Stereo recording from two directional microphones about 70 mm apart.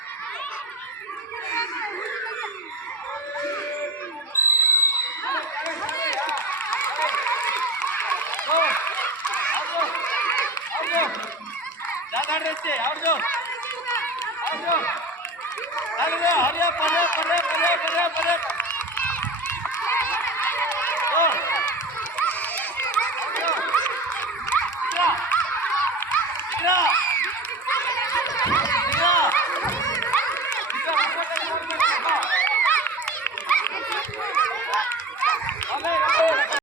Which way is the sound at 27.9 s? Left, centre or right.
Left.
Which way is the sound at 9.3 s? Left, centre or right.
Left.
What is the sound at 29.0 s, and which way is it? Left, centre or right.
Crowd, left.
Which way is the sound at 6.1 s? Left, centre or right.
Left.